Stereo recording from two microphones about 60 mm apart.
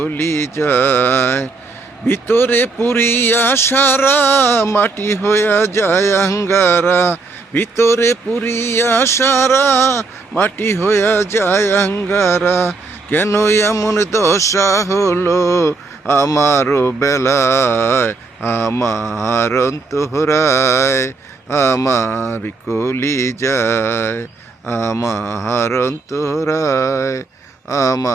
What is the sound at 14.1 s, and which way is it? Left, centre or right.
Mantra, left.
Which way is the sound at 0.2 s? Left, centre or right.
Left.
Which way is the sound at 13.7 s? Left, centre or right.
Left.